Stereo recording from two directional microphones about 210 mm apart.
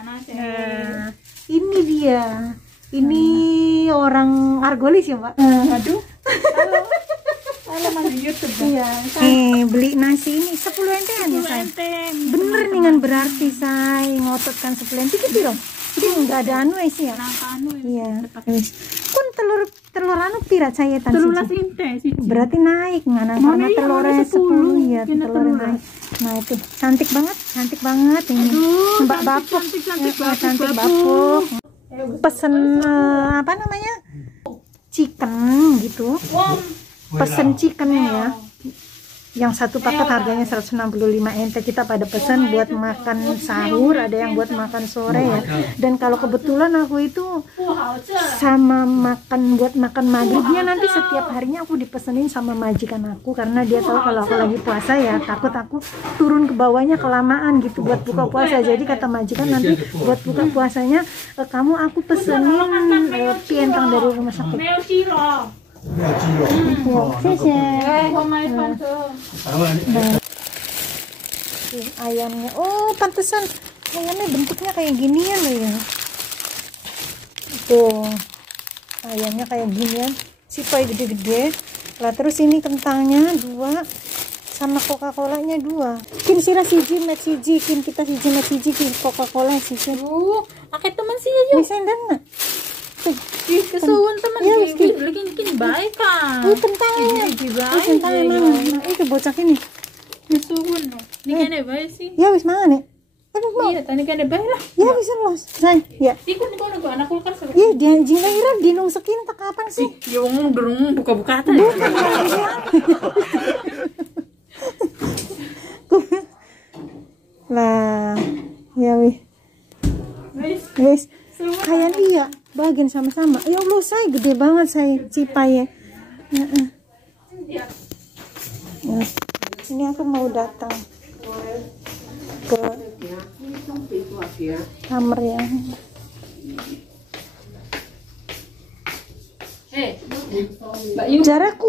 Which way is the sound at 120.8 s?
15° right (ahead or behind).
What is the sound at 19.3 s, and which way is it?
A child's voice, 5° right (ahead or behind).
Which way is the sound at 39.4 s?
Centre (ahead or behind).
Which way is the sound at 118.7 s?
15° right (ahead or behind).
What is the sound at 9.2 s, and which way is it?
Speech, centre (ahead or behind).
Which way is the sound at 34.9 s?
Centre (ahead or behind).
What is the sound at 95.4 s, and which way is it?
Speech, 15° right (ahead or behind).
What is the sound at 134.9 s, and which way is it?
Speech, 15° right (ahead or behind).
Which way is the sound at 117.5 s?
15° right (ahead or behind).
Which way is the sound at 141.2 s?
20° right (ahead or behind).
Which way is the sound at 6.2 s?
15° right (ahead or behind).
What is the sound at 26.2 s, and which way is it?
A woman's voice, 5° right (ahead or behind).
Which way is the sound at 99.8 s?
Centre (ahead or behind).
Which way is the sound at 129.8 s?
10° right (ahead or behind).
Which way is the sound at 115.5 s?
10° right (ahead or behind).